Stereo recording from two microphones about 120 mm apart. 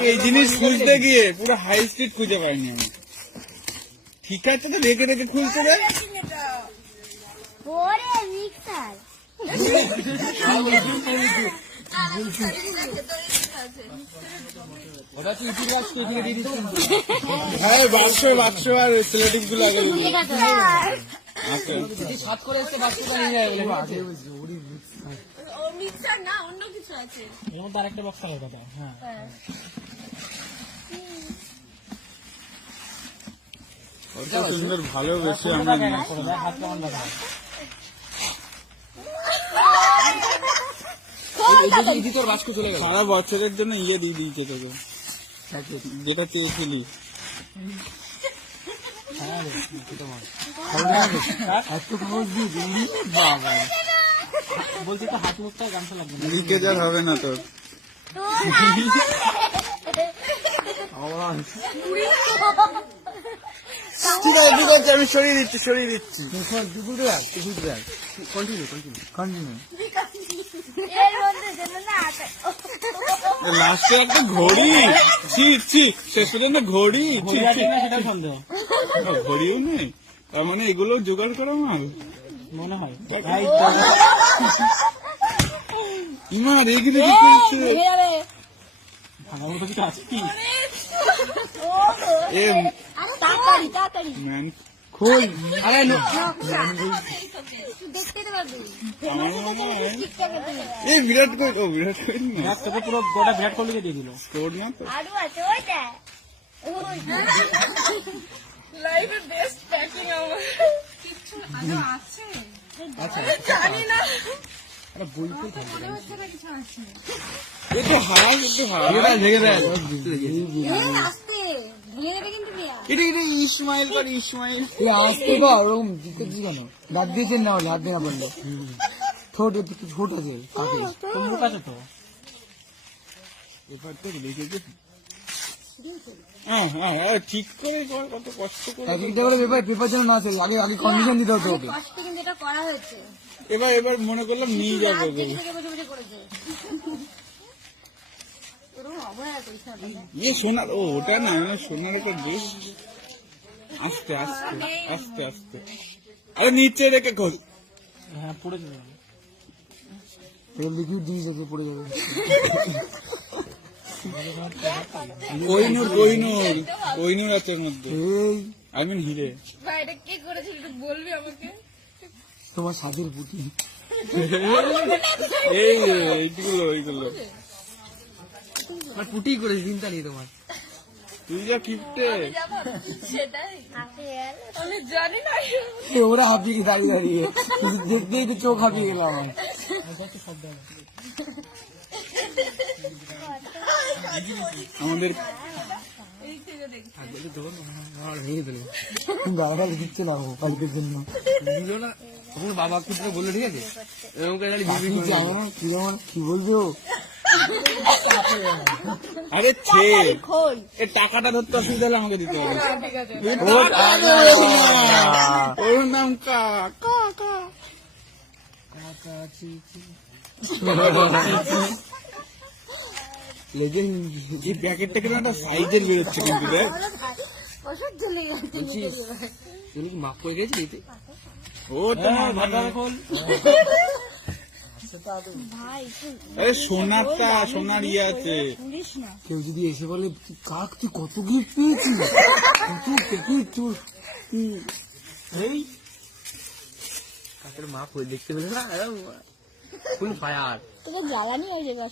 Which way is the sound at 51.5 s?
60° left (ahead or behind).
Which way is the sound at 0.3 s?
85° left.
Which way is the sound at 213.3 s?
50° left (ahead or behind).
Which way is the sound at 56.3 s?
30° left (ahead or behind).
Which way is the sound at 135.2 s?
Centre (ahead or behind).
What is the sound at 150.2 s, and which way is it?
Speech, 60° left (ahead or behind).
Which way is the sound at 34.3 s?
35° left (ahead or behind).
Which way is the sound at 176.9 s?
35° left (ahead or behind).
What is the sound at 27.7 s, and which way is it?
Speech, 90° left.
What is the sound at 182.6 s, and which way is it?
Speech, 40° left (ahead or behind).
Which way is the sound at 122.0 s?
45° left (ahead or behind).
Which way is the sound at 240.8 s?
40° left (ahead or behind).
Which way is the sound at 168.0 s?
35° left (ahead or behind).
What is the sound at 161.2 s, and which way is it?
Speech, 40° left (ahead or behind).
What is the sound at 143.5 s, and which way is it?
Speech, 60° left (ahead or behind).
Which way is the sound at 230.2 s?
50° left (ahead or behind).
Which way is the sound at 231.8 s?
60° left (ahead or behind).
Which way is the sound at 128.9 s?
35° left (ahead or behind).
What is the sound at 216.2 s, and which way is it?
Speech, 40° left (ahead or behind).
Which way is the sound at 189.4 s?
40° left (ahead or behind).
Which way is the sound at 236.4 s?
65° left (ahead or behind).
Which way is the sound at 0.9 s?
75° left (ahead or behind).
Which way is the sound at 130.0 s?
50° left (ahead or behind).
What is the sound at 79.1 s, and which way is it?
Speech, 55° left (ahead or behind).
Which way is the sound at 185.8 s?
40° left (ahead or behind).